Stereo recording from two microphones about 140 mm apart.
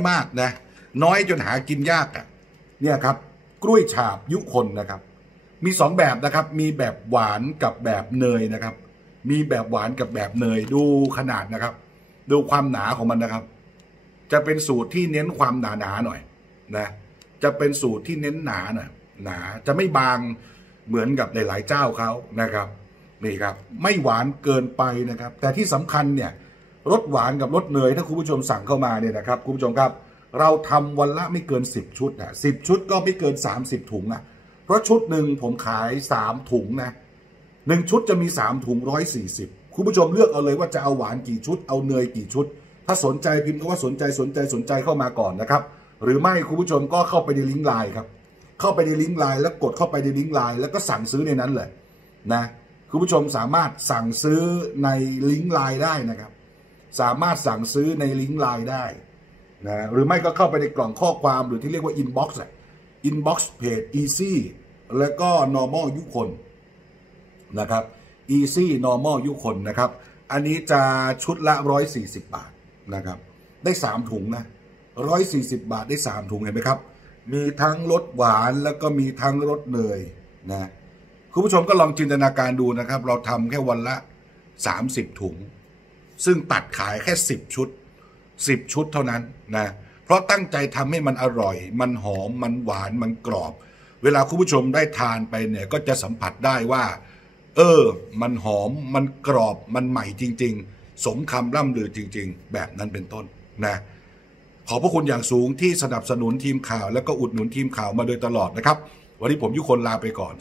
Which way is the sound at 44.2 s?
20° right (ahead or behind).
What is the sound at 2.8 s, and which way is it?
A man's voice, 15° right (ahead or behind).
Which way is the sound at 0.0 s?
5° left (ahead or behind).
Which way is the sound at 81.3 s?
20° right (ahead or behind).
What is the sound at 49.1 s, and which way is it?
A man's voice, 20° right (ahead or behind).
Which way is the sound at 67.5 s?
15° right (ahead or behind).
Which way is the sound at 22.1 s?
15° right (ahead or behind).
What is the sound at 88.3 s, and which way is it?
A man's voice, 5° right (ahead or behind).